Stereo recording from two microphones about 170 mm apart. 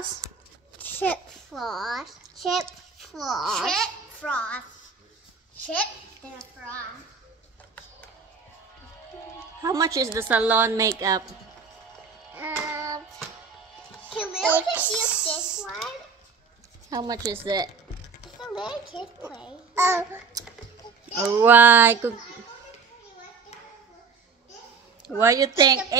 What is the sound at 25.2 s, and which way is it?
Speech, 20° right (ahead or behind).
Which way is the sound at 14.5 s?
10° right (ahead or behind).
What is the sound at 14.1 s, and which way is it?
Children playing, 5° right (ahead or behind).